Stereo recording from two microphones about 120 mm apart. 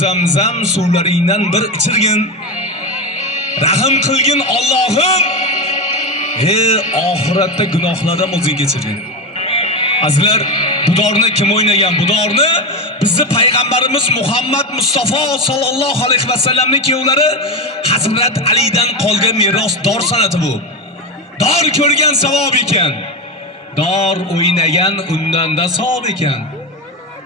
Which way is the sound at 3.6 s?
65° left (ahead or behind).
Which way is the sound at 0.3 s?
65° left (ahead or behind).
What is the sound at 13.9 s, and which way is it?
A man's voice, 50° left (ahead or behind).